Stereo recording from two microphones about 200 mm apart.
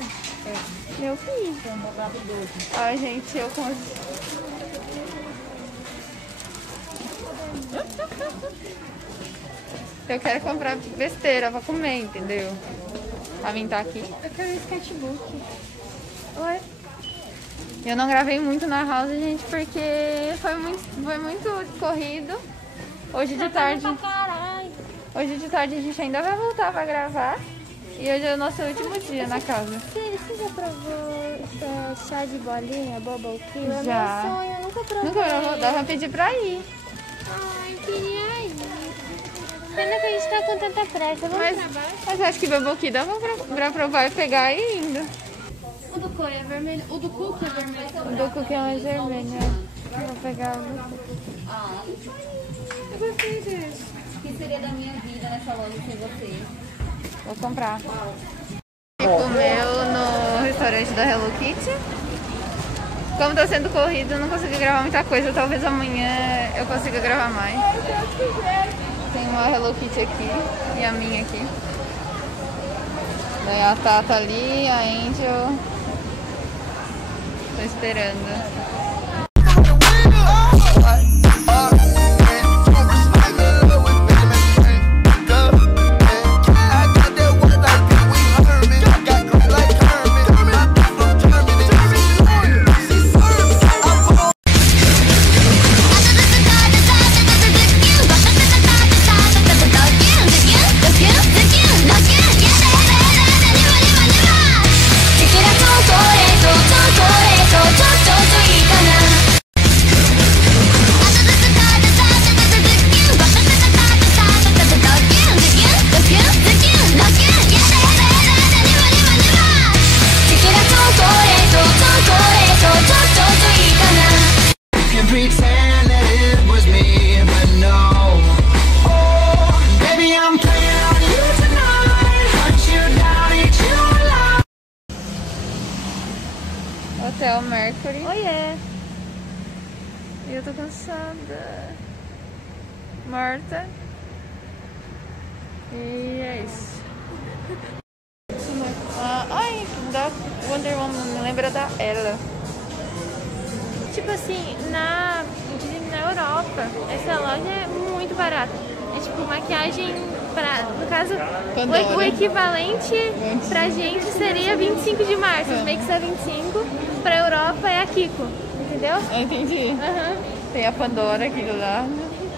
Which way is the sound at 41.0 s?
10° left (ahead or behind).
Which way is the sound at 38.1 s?
35° left (ahead or behind).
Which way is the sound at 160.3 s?
10° left (ahead or behind).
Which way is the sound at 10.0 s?
Centre (ahead or behind).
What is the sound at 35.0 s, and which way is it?
A woman's voice, 10° right (ahead or behind).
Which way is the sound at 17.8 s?
Centre (ahead or behind).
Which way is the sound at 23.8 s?
25° left (ahead or behind).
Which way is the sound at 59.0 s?
5° left (ahead or behind).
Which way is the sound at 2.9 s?
10° right (ahead or behind).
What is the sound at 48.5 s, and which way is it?
Speech, 10° right (ahead or behind).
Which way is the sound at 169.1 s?
30° left (ahead or behind).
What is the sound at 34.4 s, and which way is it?
Speech, 15° left (ahead or behind).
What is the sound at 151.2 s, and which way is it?
Speech, centre (ahead or behind).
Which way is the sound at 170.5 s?
10° left (ahead or behind).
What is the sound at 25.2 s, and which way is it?
A woman's voice, 5° right (ahead or behind).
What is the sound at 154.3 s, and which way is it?
A woman's voice, centre (ahead or behind).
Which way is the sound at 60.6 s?
15° right (ahead or behind).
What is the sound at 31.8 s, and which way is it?
A woman's voice, 15° left (ahead or behind).